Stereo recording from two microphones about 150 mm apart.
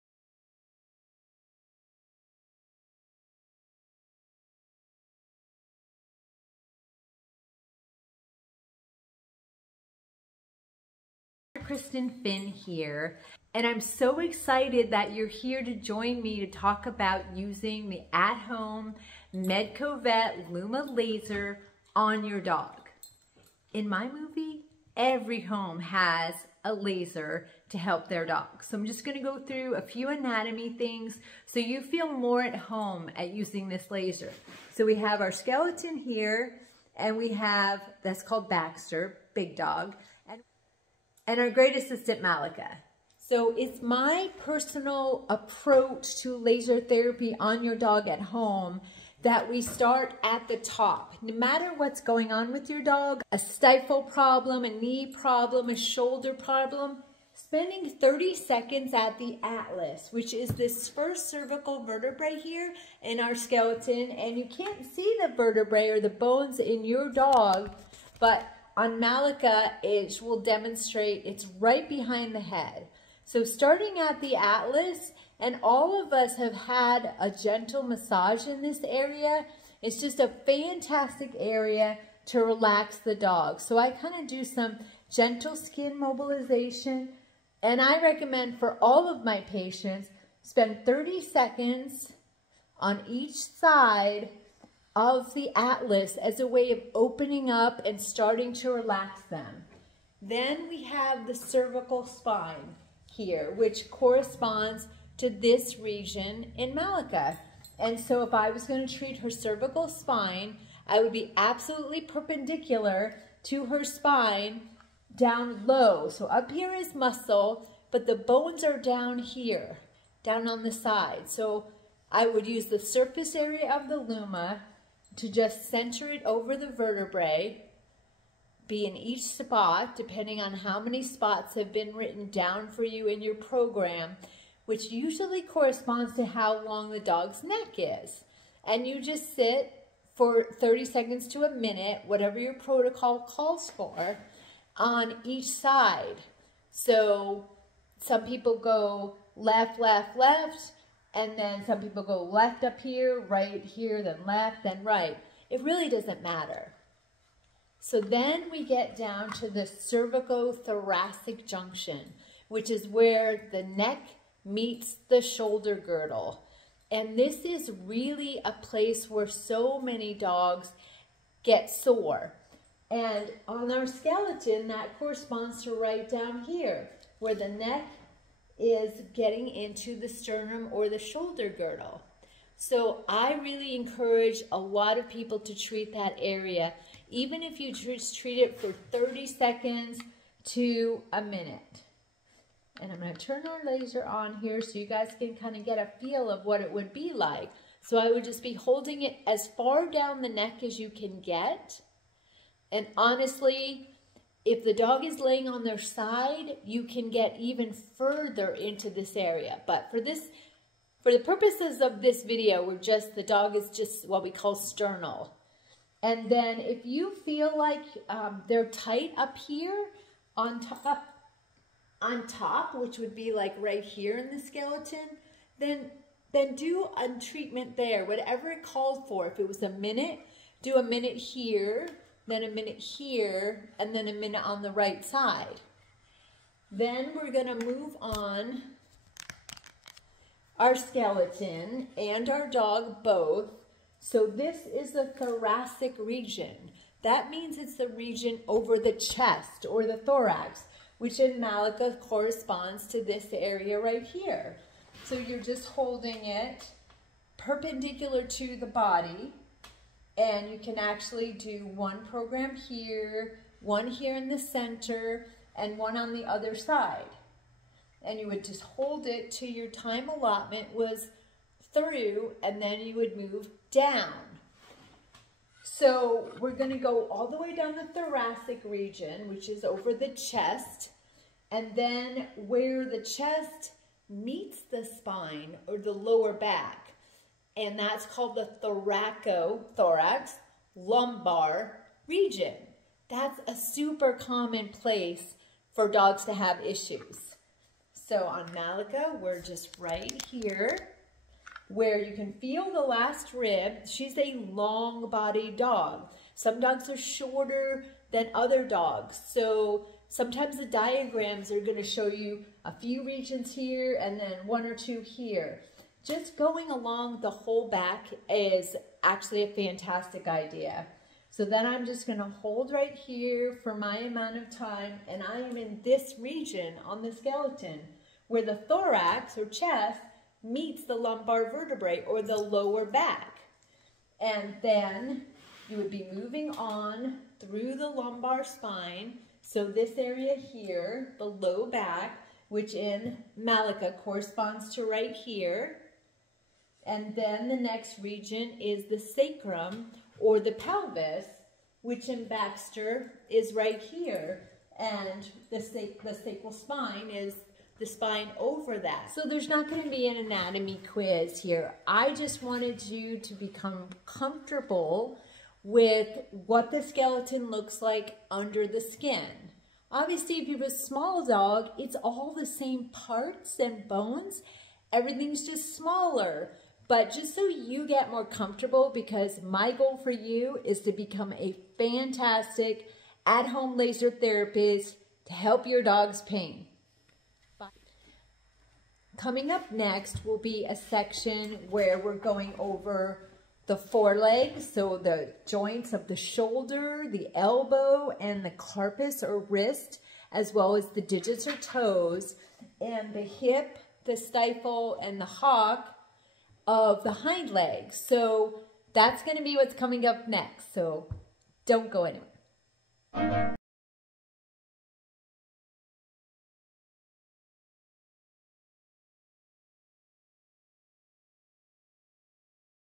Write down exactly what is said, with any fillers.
Kristen Finn here, and I'm so excited that you're here to join me to talk about using the at-home Medcovet Luma laser on your dog. In my movie, every home has a laser to help their dog. So I'm just going to go through a few anatomy things so you feel more at home at using this laser. So we have our skeleton here, and we have, that's called Baxter, big dog, and and our great assistant, Malika. So it's my personal approach to laser therapy on your dog at home that we start at the top. No matter what's going on with your dog, a stifle problem, a knee problem, a shoulder problem, spending thirty seconds at the atlas, which is this first cervical vertebrae here in our skeleton, and you can't see the vertebrae or the bones in your dog, but on Malika, it will demonstrate it's right behind the head. So starting at the atlas, and all of us have had a gentle massage in this area. It's just a fantastic area to relax the dog. So I kind of do some gentle skin mobilization, and I recommend for all of my patients, spend thirty seconds on each side of the atlas as a way of opening up and starting to relax them. Then we have the cervical spine here, which corresponds to this region in Malika. And so if I was going to treat her cervical spine, I would be absolutely perpendicular to her spine down low. So up here is muscle, but the bones are down here, down on the side. So I would use the surface area of the Luma to just center it over the vertebrae, be in each spot, depending on how many spots have been written down for you in your program, which usually corresponds to how long the dog's neck is. And you just sit for thirty seconds to a minute, whatever your protocol calls for, on each side. So some people go left, left, left, and then some people go left up here, right here, then left, then right. It really doesn't matter. So then we get down to the cervicothoracic junction, which is where the neck meets the shoulder girdle. And this is really a place where so many dogs get sore. And on our skeleton, that corresponds to right down here, where the neck is getting into the sternum or the shoulder girdle. So I really encourage a lot of people to treat that area, even if you just treat it for thirty seconds to a minute. And I'm going to turn our laser on here so you guys can kind of get a feel of what it would be like. So I would just be holding it as far down the neck as you can get. And honestly, if the dog is laying on their side, you can get even further into this area. But for this, for the purposes of this video, we're just, the dog is just what we call sternal. And then if you feel like um, they're tight up here on top, on top, which would be like right here in the skeleton, then then do a treatment there, whatever it called for. If it was a minute, do a minute here, then a minute here, and then a minute on the right side. Then we're gonna move on our skeleton and our dog both. So this is the thoracic region. That means it's the region over the chest or the thorax, which in Malika corresponds to this area right here. So you're just holding it perpendicular to the body, and you can actually do one program here, one here in the center, and one on the other side. And you would just hold it till your time allotment was through, and then you would move down. So we're going to go all the way down the thoracic region, which is over the chest, and then where the chest meets the spine or the lower back, and that's called the thoracothorax lumbar region. That's a super common place for dogs to have issues. So on Malika, we're just right here where you can feel the last rib. She's a long-bodied dog. Some dogs are shorter than other dogs. So sometimes the diagrams are going to show you a few regions here and then one or two here. Just going along the whole back is actually a fantastic idea. So then I'm just going to hold right here for my amount of time, and I am in this region on the skeleton where the thorax or chest meets the lumbar vertebrae or the lower back. And then you would be moving on through the lumbar spine. So this area here, the low back, which in Malika corresponds to right here. And then the next region is the sacrum or the pelvis, which in Baxter is right here. And the, sac the sacral spine is the spine over that. So there's not going to be an anatomy quiz here. I just wanted you to become comfortable with what the skeleton looks like under the skin. Obviously, if you have a small dog, it's all the same parts and bones. Everything's just smaller. But just so you get more comfortable, because my goal for you is to become a fantastic at-home laser therapist to help your dog's pain. Coming up next will be a section where we're going over the forelegs, so the joints of the shoulder, the elbow, and the carpus or wrist, as well as the digits or toes, and the hip, the stifle, and the hock of the hind legs. So that's going to be what's coming up next, so don't go anywhere.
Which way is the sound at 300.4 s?
25° left (ahead or behind).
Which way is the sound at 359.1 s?
30° left (ahead or behind).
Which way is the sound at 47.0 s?
30° left (ahead or behind).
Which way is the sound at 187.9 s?
40° left (ahead or behind).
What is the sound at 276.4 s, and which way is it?
Speech, 30° left (ahead or behind).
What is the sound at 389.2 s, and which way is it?
A woman's voice, 30° left (ahead or behind).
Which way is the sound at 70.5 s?
35° left (ahead or behind).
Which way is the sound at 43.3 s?
35° left (ahead or behind).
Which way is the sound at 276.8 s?
40° left (ahead or behind).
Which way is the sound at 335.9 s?
35° left (ahead or behind).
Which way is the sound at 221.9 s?
45° left (ahead or behind).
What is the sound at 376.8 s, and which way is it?
A woman's voice, 35° left (ahead or behind).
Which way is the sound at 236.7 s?
40° left (ahead or behind).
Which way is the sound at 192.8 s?
30° left (ahead or behind).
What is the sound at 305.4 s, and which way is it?
A woman's voice, 35° left (ahead or behind).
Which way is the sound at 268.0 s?
35° left (ahead or behind).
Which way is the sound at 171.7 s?
35° left (ahead or behind).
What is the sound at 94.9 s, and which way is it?
A woman's voice, 25° left (ahead or behind).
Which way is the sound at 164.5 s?
35° left (ahead or behind).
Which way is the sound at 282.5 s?
40° left (ahead or behind).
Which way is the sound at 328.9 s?
45° left (ahead or behind).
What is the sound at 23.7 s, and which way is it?
A woman's voice, 10° left (ahead or behind).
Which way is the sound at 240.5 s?
40° left (ahead or behind).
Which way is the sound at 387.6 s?
30° left (ahead or behind).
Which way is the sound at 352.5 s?
50° left (ahead or behind).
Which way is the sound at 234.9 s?
35° left (ahead or behind).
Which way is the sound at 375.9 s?
30° left (ahead or behind).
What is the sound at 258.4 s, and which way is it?
A woman's voice, 35° left (ahead or behind).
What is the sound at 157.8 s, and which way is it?
A woman's voice, 35° left (ahead or behind).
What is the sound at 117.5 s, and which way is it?
A woman's voice, 35° left (ahead or behind).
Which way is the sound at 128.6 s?
35° left (ahead or behind).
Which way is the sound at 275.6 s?
30° left (ahead or behind).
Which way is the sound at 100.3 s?
50° left (ahead or behind).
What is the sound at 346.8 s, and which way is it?
A woman's voice, 40° left (ahead or behind).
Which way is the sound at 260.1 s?
35° left (ahead or behind).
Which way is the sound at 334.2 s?
35° left (ahead or behind).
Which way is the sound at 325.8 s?
45° left (ahead or behind).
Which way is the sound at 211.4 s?
35° left (ahead or behind).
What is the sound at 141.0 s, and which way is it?
A woman's voice, 35° left (ahead or behind).